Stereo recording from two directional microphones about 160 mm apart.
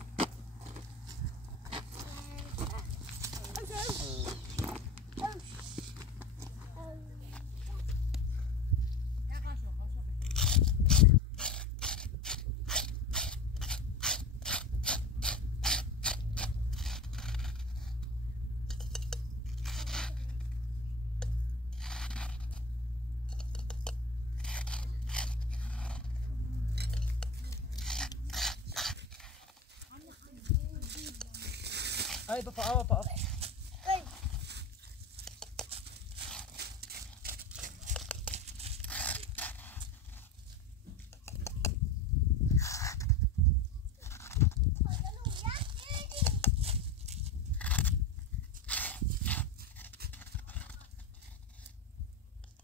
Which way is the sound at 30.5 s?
90° right.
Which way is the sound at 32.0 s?
5° left (ahead or behind).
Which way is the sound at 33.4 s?
40° right (ahead or behind).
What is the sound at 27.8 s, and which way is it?
Filing, 5° left (ahead or behind).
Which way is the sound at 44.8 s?
30° right (ahead or behind).